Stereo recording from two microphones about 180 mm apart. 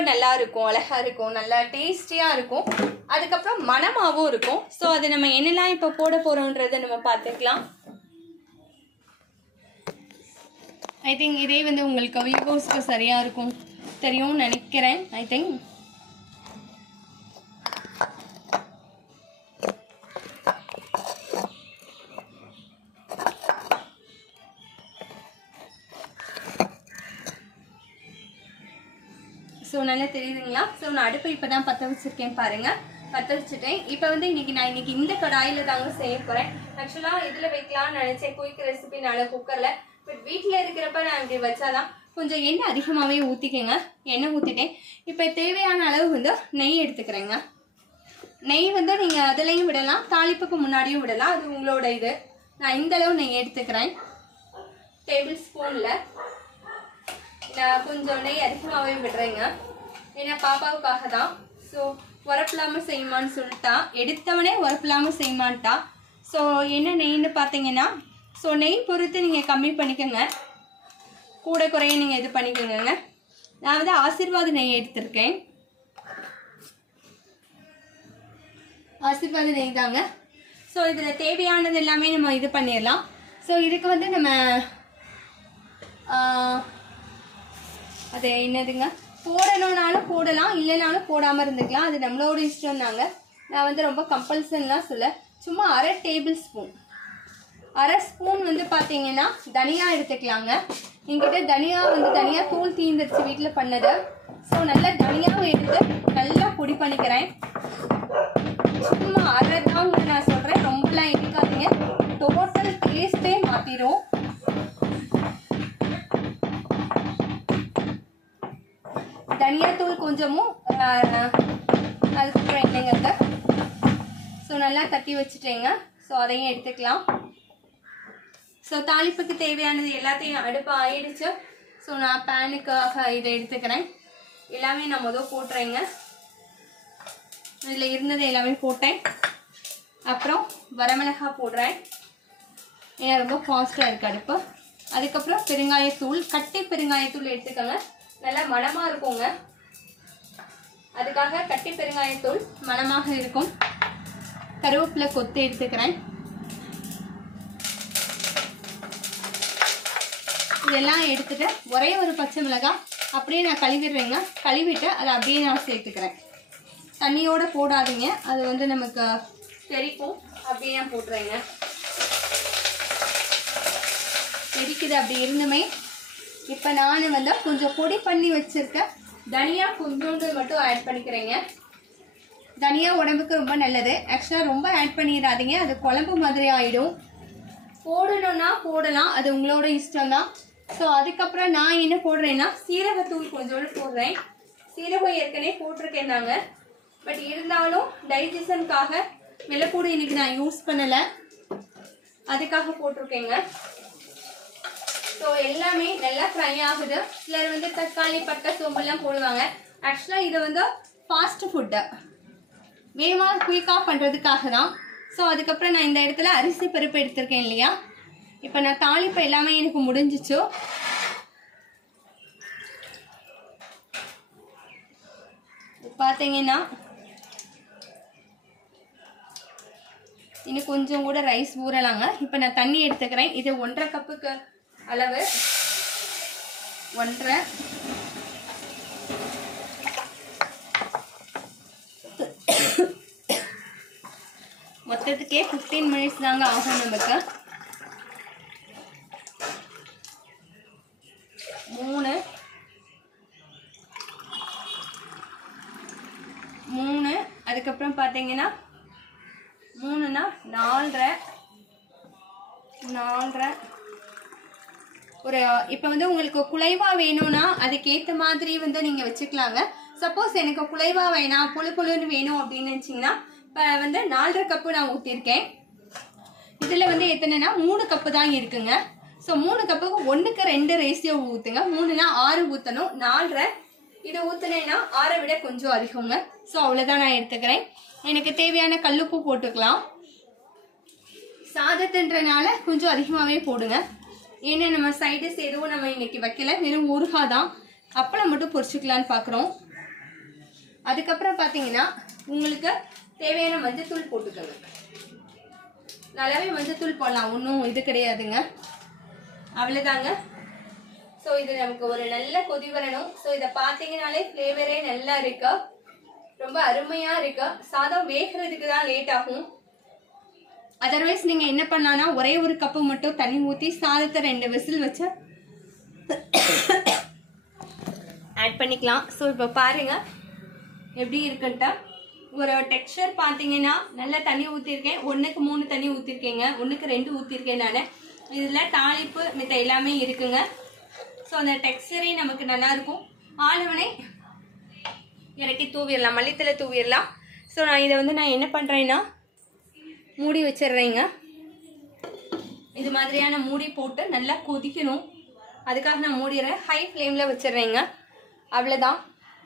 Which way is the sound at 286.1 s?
35° right (ahead or behind).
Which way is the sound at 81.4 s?
25° right (ahead or behind).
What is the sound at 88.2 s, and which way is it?
A woman's voice, 10° left (ahead or behind).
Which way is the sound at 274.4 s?
25° right (ahead or behind).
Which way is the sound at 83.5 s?
10° left (ahead or behind).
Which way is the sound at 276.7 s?
30° right (ahead or behind).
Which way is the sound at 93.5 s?
40° right (ahead or behind).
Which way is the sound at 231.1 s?
30° right (ahead or behind).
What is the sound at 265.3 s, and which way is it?
A woman's voice, 40° right (ahead or behind).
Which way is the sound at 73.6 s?
30° right (ahead or behind).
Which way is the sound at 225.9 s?
25° right (ahead or behind).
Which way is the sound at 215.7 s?
35° right (ahead or behind).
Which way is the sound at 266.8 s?
40° right (ahead or behind).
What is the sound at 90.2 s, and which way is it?
A woman's voice, 40° right (ahead or behind).